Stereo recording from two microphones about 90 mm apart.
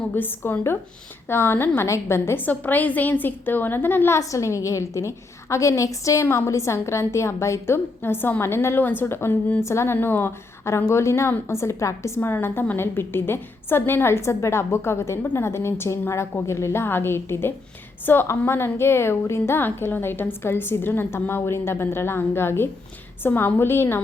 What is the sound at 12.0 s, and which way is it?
A woman's voice, 30° left (ahead or behind).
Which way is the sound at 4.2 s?
35° left (ahead or behind).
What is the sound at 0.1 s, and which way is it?
A woman's voice, 20° left (ahead or behind).